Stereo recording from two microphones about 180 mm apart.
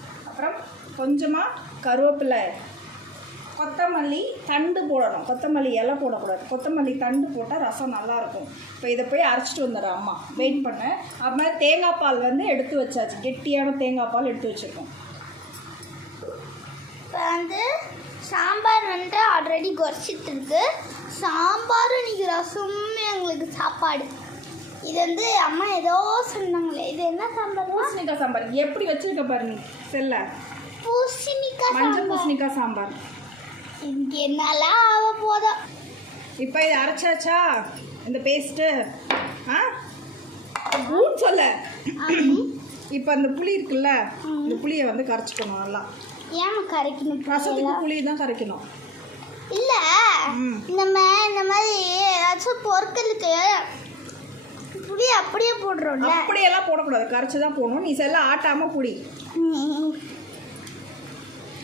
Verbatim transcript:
அப்புறம் கொஞ்சமாக கருவேப்பிலை, கொத்தமல்லி தண்டு போடணும், கொத்தமல்லி இலை போடக்கூடாது, கொத்தமல்லி தண்டு போட்டால் ரசம் நல்லாயிருக்கும். இப்போ இதை போய் அரைச்சிட்டு வந்துடுறேன் அம்மா, வெயிட் பண்ணேன். அது மாதிரி தேங்காய் பால் வந்து எடுத்து வச்சாச்சு, கெட்டியான தேங்காய் பால் எடுத்து வச்சுருக்கோம். இப்போ வந்து சாம்பார் வந்துட்டு ஆல்ரெடி குறைச்சிட்டு இருக்கு. சாம்பார் இன்னைக்கு ரசமும் எங்களுக்கு சாப்பாடு. இது வந்து அம்மா ஏதோ சொன்னாங்களே, இது என்ன சாம்பார்? பூசணிக்காய் சாம்பார். எப்படி வச்சுருக்க பாருங்க செல்ல, பூசணிக்காய் மஞ்சள் பூசணிக்காய் சாம்பார். இங்கே என்னெல்லாம் ஆக போதும். இப்போ இது அரைச்சாச்சா இந்த பேஸ்ட்டு? ஆ ஊன்னு சொல்ல. இப்போ அந்த புளி இருக்குல்ல, இந்த புளியை வந்து கரைச்சிக்கணும் நல்லா. ஏன் கரைக்கணும்? ரசத்துக்கு புளி தான் கரைக்கணும். இல்லை நம்ம இந்த மாதிரி ஏதாச்சும் பொருட்களுக்கு புளி அப்படியே போடுறோம். அப்படியெல்லாம் போடக்கூடாது, கரைச்சி தான் போடணும். நீ செல்ல ஆட்டாமல் புளி.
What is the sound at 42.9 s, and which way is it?
A woman's voice, 50° right (ahead or behind).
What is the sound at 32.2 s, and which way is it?
A woman's voice, 45° right (ahead or behind).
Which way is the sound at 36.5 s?
50° right (ahead or behind).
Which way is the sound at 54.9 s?
15° left (ahead or behind).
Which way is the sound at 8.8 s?
40° right (ahead or behind).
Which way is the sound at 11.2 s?
50° right (ahead or behind).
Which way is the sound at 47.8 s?
50° right (ahead or behind).